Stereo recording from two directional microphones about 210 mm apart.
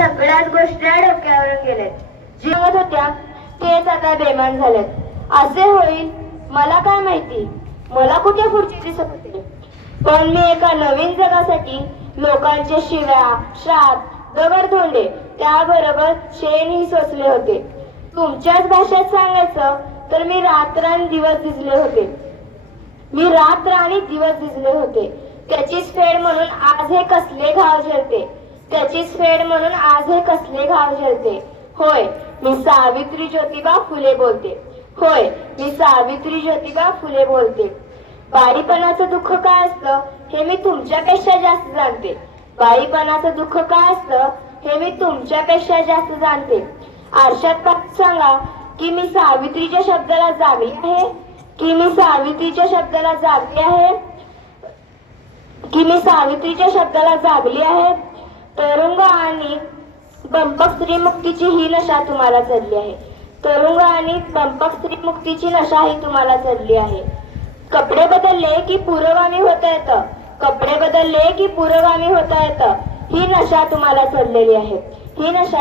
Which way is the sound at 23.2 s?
25° right (ahead or behind).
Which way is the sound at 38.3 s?
25° right (ahead or behind).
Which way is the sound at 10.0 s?
25° right (ahead or behind).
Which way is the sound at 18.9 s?
25° right (ahead or behind).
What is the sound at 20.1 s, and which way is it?
A woman's voice, 25° right (ahead or behind).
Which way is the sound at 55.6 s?
25° right (ahead or behind).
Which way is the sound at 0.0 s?
55° left (ahead or behind).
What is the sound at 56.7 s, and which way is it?
A woman's voice, 25° right (ahead or behind).